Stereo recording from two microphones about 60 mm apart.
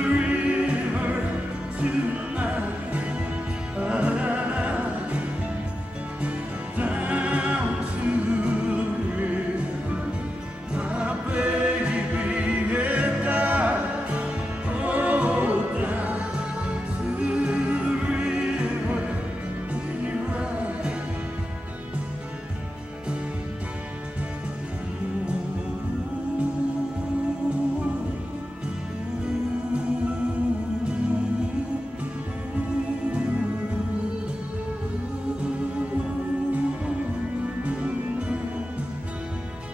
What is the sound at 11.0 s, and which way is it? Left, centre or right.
Music, centre.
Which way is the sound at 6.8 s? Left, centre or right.
Right.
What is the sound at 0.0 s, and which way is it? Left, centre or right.
Music, centre.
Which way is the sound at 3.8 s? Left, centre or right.
Centre.